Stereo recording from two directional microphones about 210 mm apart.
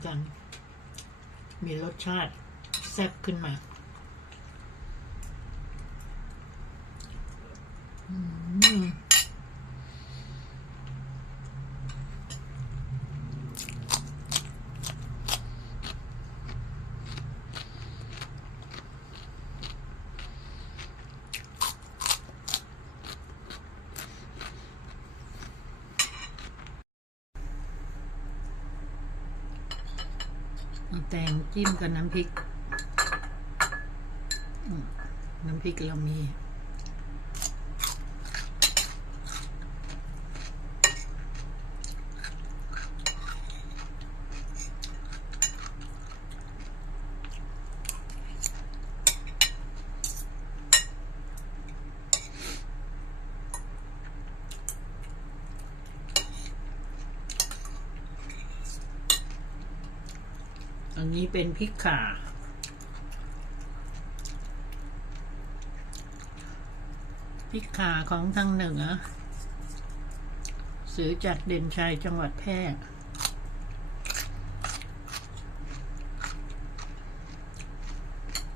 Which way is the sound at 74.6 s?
50° right (ahead or behind).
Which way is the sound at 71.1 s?
50° right (ahead or behind).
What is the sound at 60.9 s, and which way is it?
Speech, 50° right (ahead or behind).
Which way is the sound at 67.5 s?
55° right (ahead or behind).